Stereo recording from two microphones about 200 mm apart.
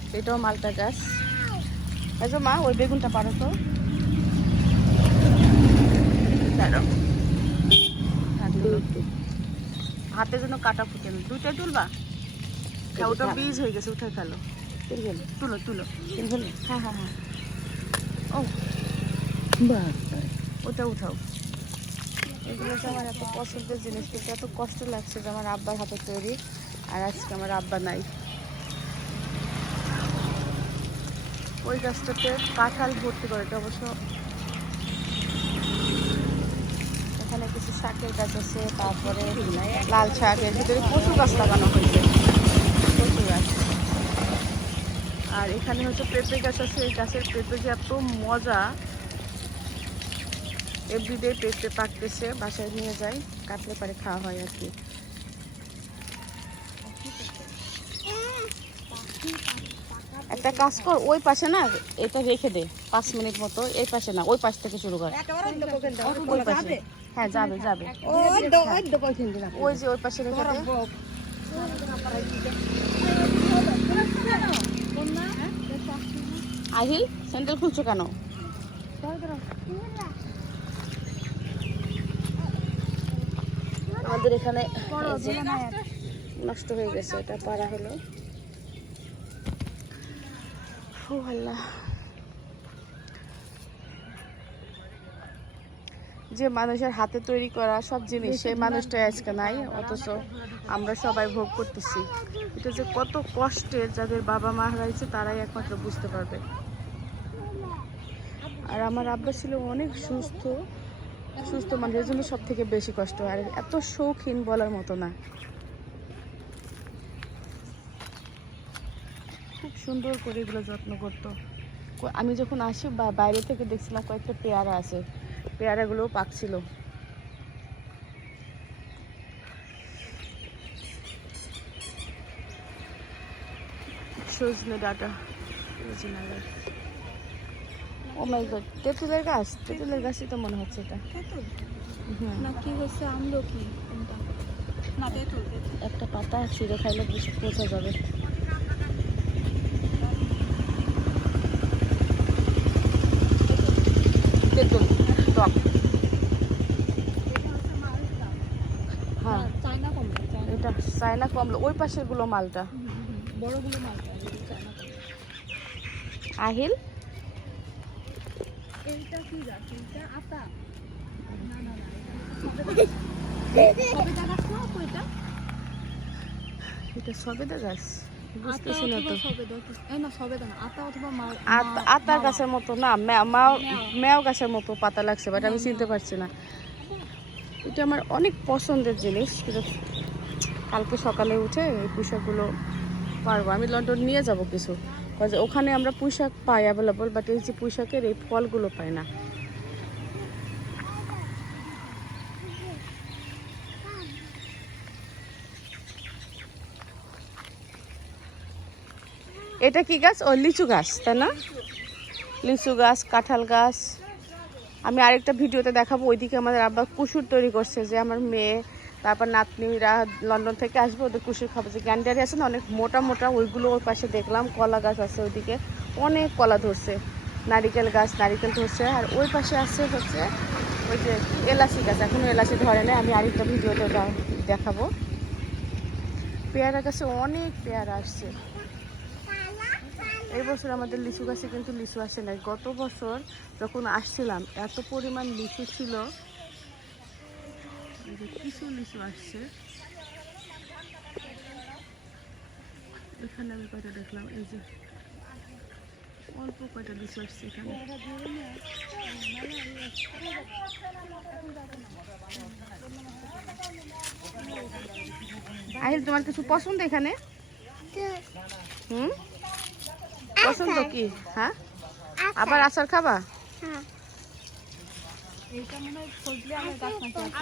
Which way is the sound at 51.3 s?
Centre (ahead or behind).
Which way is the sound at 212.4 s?
5° left (ahead or behind).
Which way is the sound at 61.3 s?
20° left (ahead or behind).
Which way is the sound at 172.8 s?
30° right (ahead or behind).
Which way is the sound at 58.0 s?
30° left (ahead or behind).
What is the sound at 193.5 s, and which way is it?
Speech, 25° left (ahead or behind).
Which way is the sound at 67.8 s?
50° left (ahead or behind).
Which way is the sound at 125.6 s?
10° left (ahead or behind).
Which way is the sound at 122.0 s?
Centre (ahead or behind).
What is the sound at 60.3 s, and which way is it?
Speech, 15° left (ahead or behind).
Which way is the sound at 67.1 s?
15° left (ahead or behind).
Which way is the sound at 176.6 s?
15° left (ahead or behind).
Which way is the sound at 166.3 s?
10° left (ahead or behind).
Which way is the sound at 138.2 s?
30° left (ahead or behind).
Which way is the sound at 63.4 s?
15° left (ahead or behind).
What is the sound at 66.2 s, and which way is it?
Speech, 35° left (ahead or behind).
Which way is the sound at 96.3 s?
15° left (ahead or behind).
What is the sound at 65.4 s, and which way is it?
Speech, 50° left (ahead or behind).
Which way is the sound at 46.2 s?
Centre (ahead or behind).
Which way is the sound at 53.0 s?
15° left (ahead or behind).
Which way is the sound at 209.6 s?
15° left (ahead or behind).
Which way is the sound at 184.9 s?
15° left (ahead or behind).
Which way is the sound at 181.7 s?
10° left (ahead or behind).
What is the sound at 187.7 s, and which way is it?
Speech, 25° left (ahead or behind).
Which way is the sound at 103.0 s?
10° left (ahead or behind).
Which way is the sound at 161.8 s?
5° left (ahead or behind).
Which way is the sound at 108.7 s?
10° left (ahead or behind).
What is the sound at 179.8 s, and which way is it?
Speech, 20° right (ahead or behind).